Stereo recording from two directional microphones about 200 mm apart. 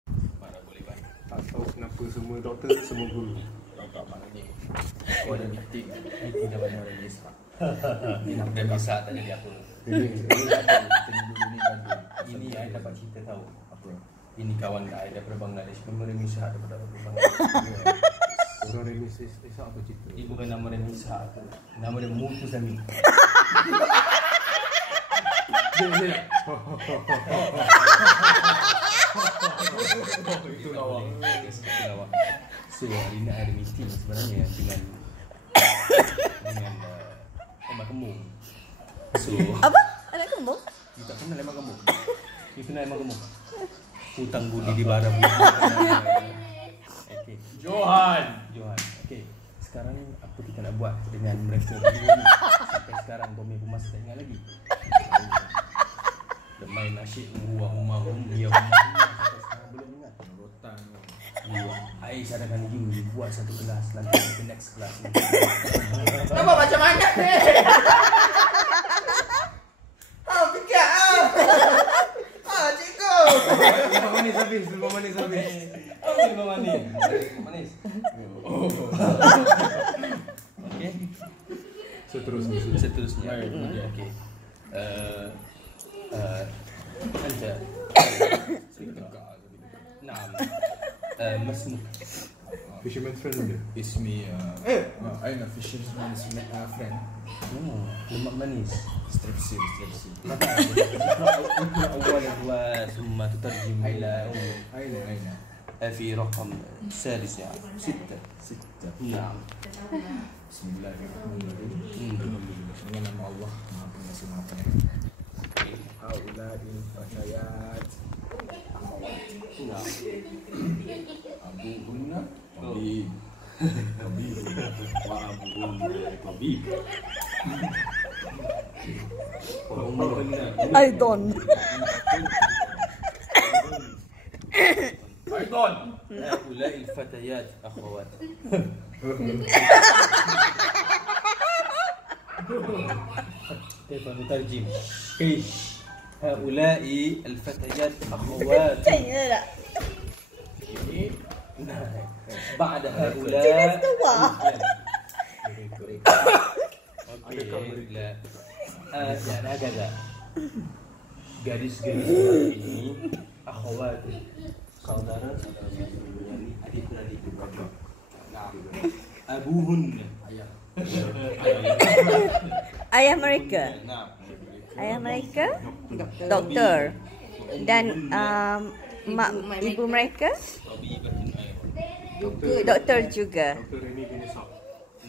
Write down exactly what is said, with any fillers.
Mana boleh buat. Tak tahu kenapa semua doktor semua guru. Kau mana ni? Kau ada meeting. Meeting dah banyak orang besar. Ini nak dia besar tak jadi apa. Ini dulu ni bantu. Ini saya dapat cerita tahu. Apa? Ini kawan saya daripada Bangladesh. Nama Remy Shah daripada Bangladesh. Orang Remy Shah apa cerita? Ini bukan nama Remy Shah. Nama dia Mutu Sami. Itu lawak. Itu lawak. So hari ni ada meeting sebenarnya dengan dengan uh, Emak Kembung. So apa? Anak kembung? You tak kenal Emak Kembung? You kenal Emak Kembung? Hutang budi di bara budi. Okey. Johan. Johan. Okey. Sekarang ni apa kita nak buat dengan mereka ni? Sampai sekarang Bomi Pumas tak ingat lagi. Main nasyid Huwa Humahum Ya Humahum sampai sekarang belum ingat. Rotan Air sarankan you buat satu kelas, nanti ke next kelas ni. Nampak macam mana ni? Ah, fikir ah. Ah, cikgu. Lepas manis habis, lepas manis habis. Apa lepas manis? Manis. Oh. Okey. Seterusnya, seterusnya. Okey. Eh Uh, anda Naam uh, Masmuk Fisherman's friend dia? Ismi uh, eh. uh, Aina fisherman's uh, friend. Oh, lemak manis. Strepsil, strepsil. Maka awal huwa thumma tutarjim ila Aina, Aina في رقم سادس يعني ستة ستة. نعم. Bismillahirrahmanirrahim. Dengan nama Allah Maha Pengasih Maha Penyayang. Haula'i fatayat Abu Hunna Tabib Tabib Wa Abu Hunna Tabib Aidon Aidon Haula'i fatayat akhawat. كيف نترجم؟ كيف هؤلاء الفتيات أخوات بعد هؤلاء يعني هكذا garis-garis ini akhwat saudara saudara yang adik-beradik juga. Nah, abuhun ayah. Ayah mereka, ayah mereka doktor, dan um, mak ibu mereka doktor juga.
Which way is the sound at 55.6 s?
10° left (ahead or behind).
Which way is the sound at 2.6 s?
30° left (ahead or behind).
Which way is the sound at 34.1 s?
20° left (ahead or behind).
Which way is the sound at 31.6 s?
35° right (ahead or behind).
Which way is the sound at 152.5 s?
10° left (ahead or behind).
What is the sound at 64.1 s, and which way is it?
Speech, 20° left (ahead or behind).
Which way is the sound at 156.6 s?
15° left (ahead or behind).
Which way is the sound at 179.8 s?
5° left (ahead or behind).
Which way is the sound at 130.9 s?
25° left (ahead or behind).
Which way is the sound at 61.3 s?
20° left (ahead or behind).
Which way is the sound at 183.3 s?
5° left (ahead or behind).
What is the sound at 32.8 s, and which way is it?
Speech, 15° left (ahead or behind).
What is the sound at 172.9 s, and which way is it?
A woman's voice, 10° left (ahead or behind).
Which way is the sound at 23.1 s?
15° left (ahead or behind).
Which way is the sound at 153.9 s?
30° left (ahead or behind).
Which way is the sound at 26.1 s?
5° left (ahead or behind).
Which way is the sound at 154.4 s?
30° left (ahead or behind).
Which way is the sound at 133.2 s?
15° left (ahead or behind).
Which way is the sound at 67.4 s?
20° left (ahead or behind).